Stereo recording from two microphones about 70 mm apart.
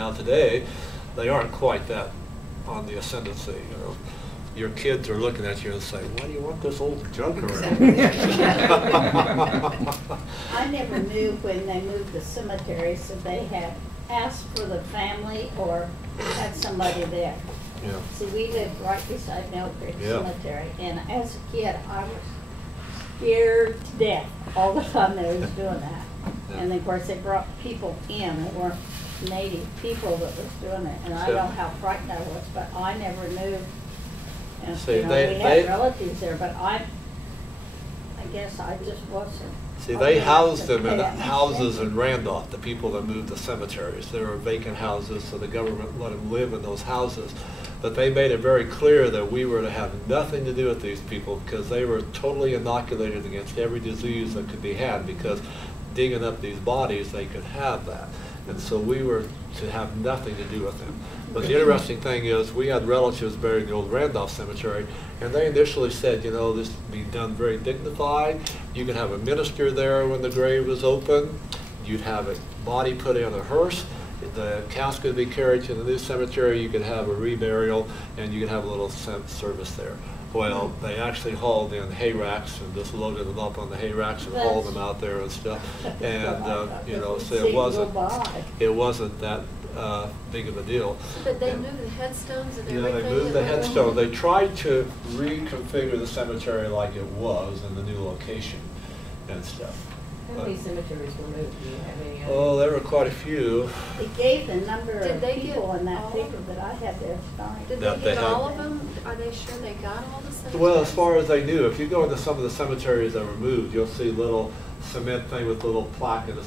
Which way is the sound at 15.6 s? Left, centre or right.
Centre.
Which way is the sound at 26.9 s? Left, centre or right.
Right.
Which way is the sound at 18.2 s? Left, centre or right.
Centre.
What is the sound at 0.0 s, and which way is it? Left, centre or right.
Speech, centre.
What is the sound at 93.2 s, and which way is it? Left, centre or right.
Speech, centre.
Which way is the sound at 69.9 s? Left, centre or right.
Centre.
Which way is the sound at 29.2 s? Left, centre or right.
Centre.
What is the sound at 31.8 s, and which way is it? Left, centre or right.
Speech, right.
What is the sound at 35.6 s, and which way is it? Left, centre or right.
Speech, right.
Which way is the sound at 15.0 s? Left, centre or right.
Right.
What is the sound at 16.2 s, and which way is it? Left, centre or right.
Speech, centre.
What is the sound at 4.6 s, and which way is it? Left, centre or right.
Speech, centre.